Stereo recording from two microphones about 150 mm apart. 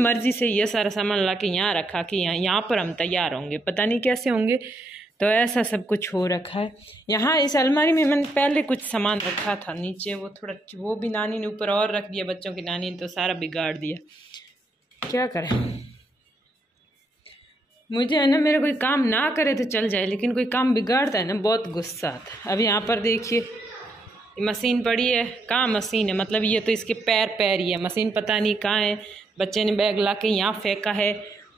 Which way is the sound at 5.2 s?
5° left (ahead or behind).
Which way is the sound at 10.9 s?
15° left (ahead or behind).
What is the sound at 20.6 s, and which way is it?
Speech, 25° left (ahead or behind).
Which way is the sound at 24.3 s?
5° left (ahead or behind).